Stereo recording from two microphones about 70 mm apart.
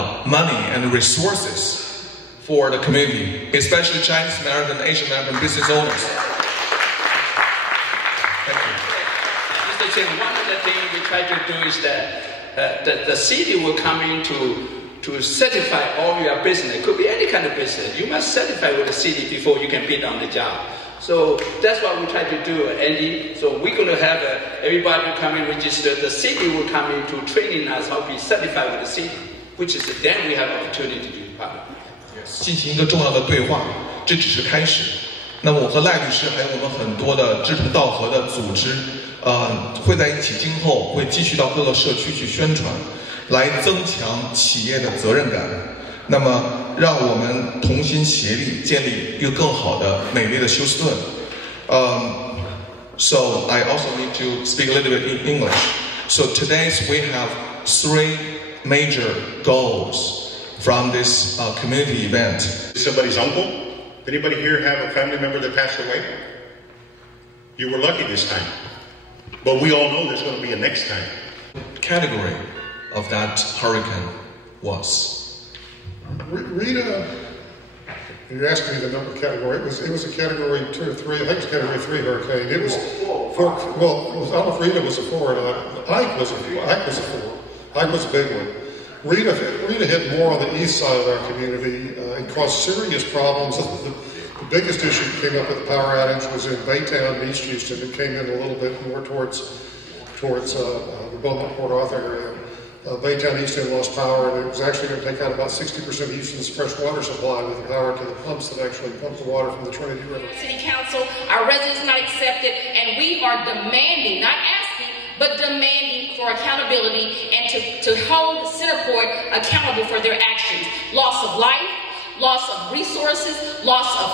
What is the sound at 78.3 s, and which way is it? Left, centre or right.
A man's voice, left.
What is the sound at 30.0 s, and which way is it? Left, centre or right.
A man's voice, left.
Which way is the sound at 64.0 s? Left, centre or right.
Left.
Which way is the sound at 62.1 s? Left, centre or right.
Left.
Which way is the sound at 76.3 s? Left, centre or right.
Left.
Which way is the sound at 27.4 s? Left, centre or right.
Left.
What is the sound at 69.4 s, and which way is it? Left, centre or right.
A man's voice, left.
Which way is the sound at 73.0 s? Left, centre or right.
Left.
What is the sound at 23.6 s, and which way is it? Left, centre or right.
A man's voice, left.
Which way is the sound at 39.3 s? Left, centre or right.
Left.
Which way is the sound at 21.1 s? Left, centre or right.
Left.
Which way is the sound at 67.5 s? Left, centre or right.
Left.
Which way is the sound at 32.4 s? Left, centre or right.
Left.